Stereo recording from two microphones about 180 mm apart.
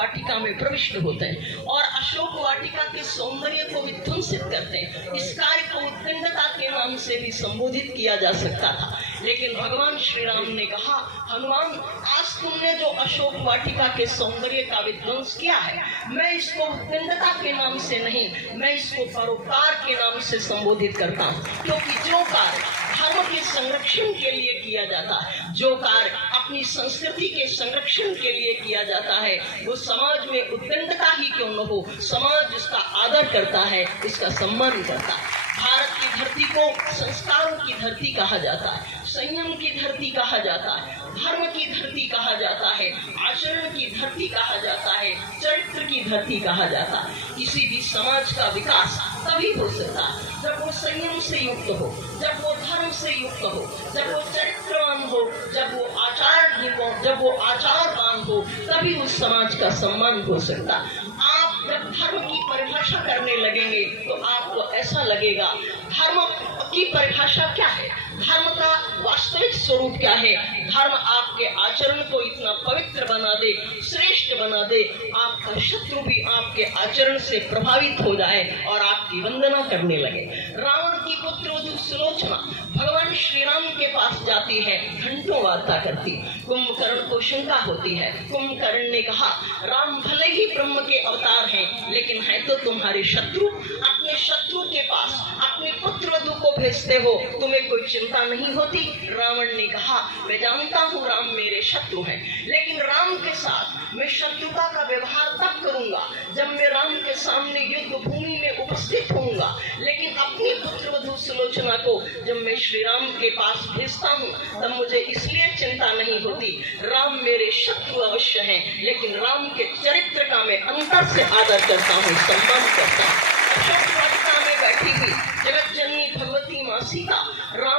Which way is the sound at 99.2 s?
40° right (ahead or behind).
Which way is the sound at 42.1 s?
40° right (ahead or behind).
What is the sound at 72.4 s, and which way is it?
A man's voice, 35° right (ahead or behind).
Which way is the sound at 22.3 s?
45° right (ahead or behind).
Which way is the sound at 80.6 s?
40° right (ahead or behind).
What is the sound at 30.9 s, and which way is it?
Speech, 40° right (ahead or behind).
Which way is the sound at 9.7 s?
40° right (ahead or behind).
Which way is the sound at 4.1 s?
35° right (ahead or behind).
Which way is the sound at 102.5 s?
40° right (ahead or behind).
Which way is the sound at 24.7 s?
40° right (ahead or behind).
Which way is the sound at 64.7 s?
40° right (ahead or behind).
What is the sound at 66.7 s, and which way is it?
A man's voice, 40° right (ahead or behind).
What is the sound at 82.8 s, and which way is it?
A man's voice, 40° right (ahead or behind).